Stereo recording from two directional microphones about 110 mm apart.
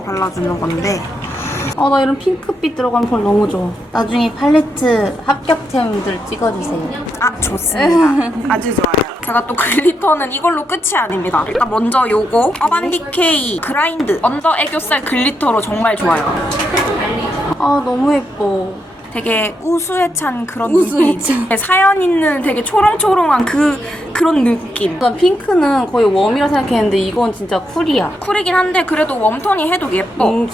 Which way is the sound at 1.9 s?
5° left (ahead or behind).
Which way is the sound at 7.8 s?
5° right (ahead or behind).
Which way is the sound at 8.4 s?
15° left (ahead or behind).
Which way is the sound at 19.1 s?
15° left (ahead or behind).